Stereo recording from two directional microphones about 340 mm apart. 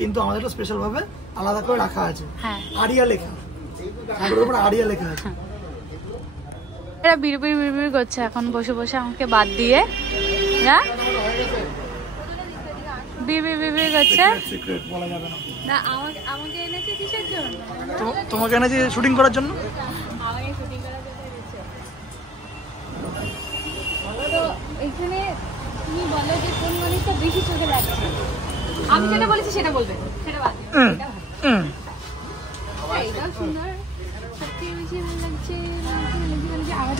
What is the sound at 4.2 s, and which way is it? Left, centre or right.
Speech, centre.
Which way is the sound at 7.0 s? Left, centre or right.
Centre.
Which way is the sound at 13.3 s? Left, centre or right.
Centre.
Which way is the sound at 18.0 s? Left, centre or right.
Centre.